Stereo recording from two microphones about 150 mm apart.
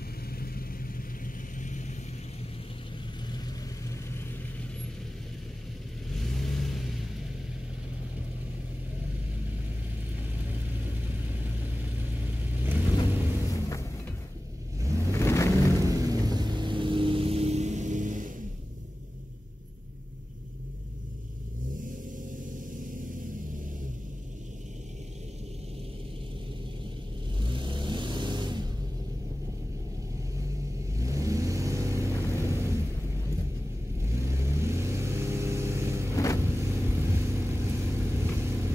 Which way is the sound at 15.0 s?
15° left (ahead or behind).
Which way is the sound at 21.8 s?
60° right (ahead or behind).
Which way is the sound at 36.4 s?
15° right (ahead or behind).